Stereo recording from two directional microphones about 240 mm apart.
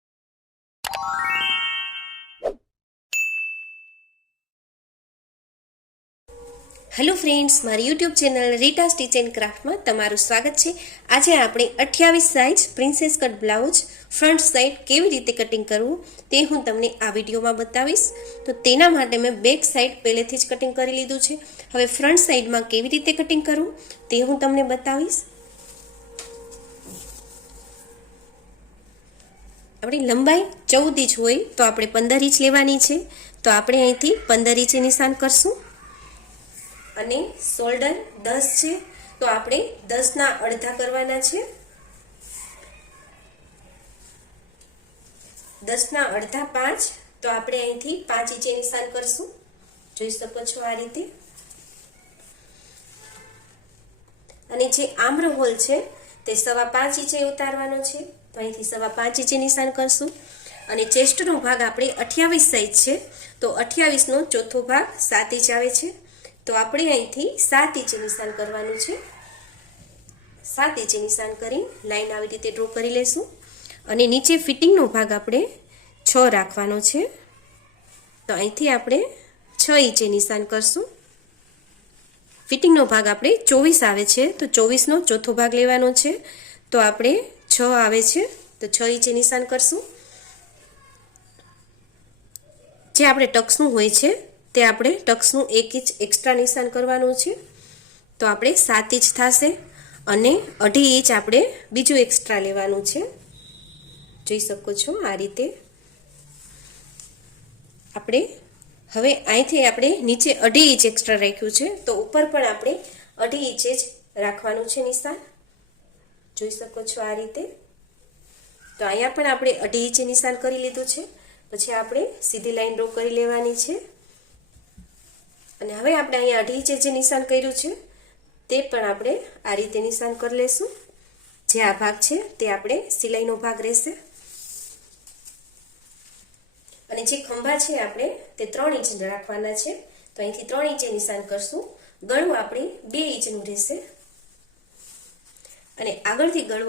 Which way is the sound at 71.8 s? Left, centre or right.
Left.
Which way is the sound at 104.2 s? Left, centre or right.
Left.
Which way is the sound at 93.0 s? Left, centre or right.
Left.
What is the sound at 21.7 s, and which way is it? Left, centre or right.
Speech, left.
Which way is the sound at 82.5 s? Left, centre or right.
Left.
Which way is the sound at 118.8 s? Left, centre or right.
Left.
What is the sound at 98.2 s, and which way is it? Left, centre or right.
A woman's voice, left.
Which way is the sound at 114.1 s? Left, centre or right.
Left.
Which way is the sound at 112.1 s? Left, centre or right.
Left.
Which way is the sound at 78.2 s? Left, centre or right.
Left.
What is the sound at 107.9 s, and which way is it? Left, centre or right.
A woman's voice, left.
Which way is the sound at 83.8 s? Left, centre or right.
Left.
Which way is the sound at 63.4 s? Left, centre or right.
Left.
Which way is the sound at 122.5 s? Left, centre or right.
Left.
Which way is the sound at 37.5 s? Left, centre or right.
Left.